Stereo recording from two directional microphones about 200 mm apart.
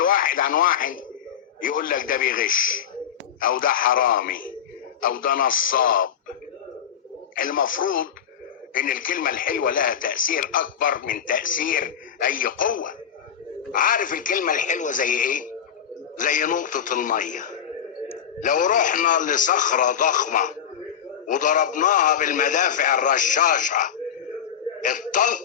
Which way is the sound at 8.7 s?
45° left (ahead or behind).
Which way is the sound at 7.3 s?
45° left (ahead or behind).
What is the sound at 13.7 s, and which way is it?
A man's voice, 45° left (ahead or behind).